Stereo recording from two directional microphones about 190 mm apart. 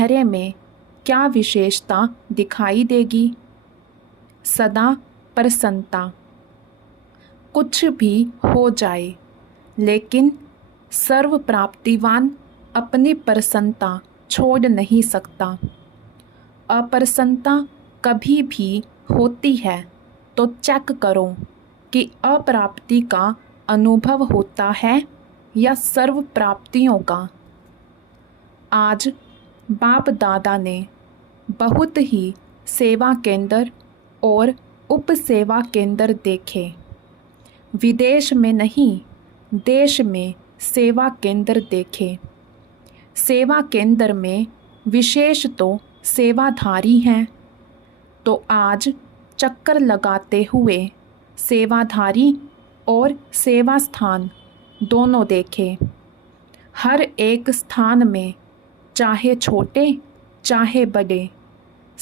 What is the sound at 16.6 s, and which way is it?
A woman's voice, 60° right (ahead or behind).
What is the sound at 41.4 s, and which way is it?
A woman's voice, 60° right (ahead or behind).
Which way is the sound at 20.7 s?
60° right (ahead or behind).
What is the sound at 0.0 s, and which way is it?
A woman's voice, 55° right (ahead or behind).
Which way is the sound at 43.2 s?
60° right (ahead or behind).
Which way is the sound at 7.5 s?
60° right (ahead or behind).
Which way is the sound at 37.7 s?
60° right (ahead or behind).